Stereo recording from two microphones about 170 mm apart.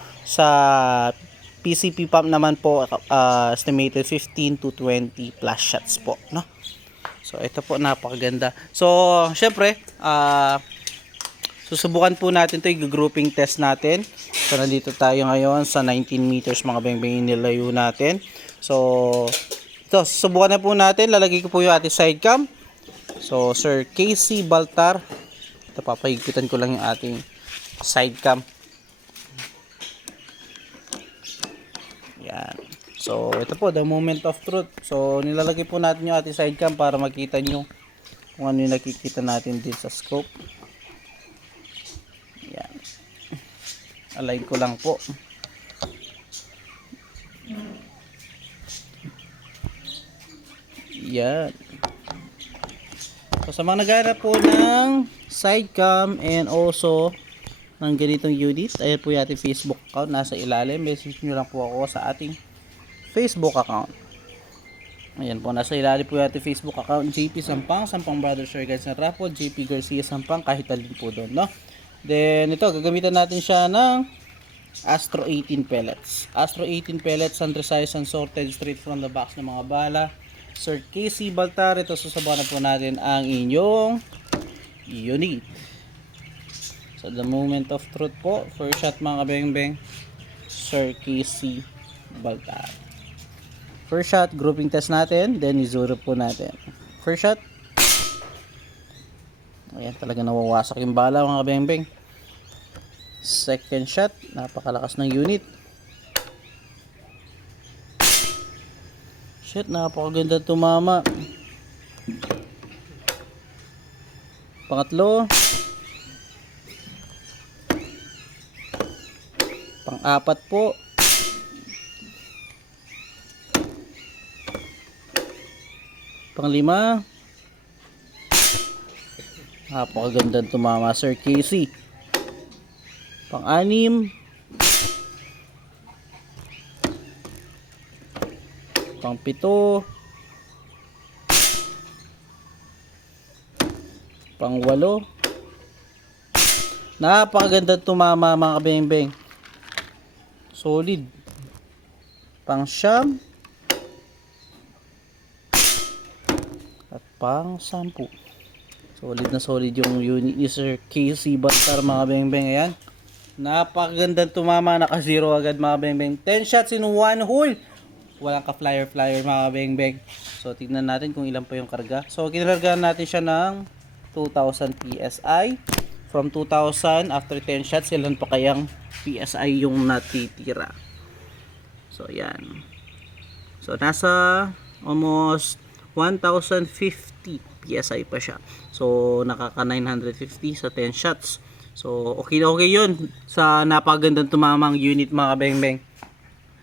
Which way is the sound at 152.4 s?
20° right (ahead or behind).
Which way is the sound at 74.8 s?
50° right (ahead or behind).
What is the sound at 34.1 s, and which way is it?
Speech, 30° right (ahead or behind).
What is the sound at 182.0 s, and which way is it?
Speech, 5° right (ahead or behind).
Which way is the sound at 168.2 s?
35° right (ahead or behind).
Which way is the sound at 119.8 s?
30° right (ahead or behind).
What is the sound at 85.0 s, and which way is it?
Speech, 50° right (ahead or behind).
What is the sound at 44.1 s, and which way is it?
Speech, 15° right (ahead or behind).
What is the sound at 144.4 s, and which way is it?
Speech, 25° right (ahead or behind).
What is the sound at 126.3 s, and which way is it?
Speech, 30° right (ahead or behind).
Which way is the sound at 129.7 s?
25° right (ahead or behind).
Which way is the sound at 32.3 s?
10° right (ahead or behind).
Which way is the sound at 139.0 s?
25° right (ahead or behind).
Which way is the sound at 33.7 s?
50° right (ahead or behind).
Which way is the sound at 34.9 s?
10° right (ahead or behind).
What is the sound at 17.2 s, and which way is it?
Speech, 10° right (ahead or behind).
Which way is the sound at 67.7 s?
50° right (ahead or behind).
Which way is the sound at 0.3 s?
10° right (ahead or behind).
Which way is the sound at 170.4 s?
5° left (ahead or behind).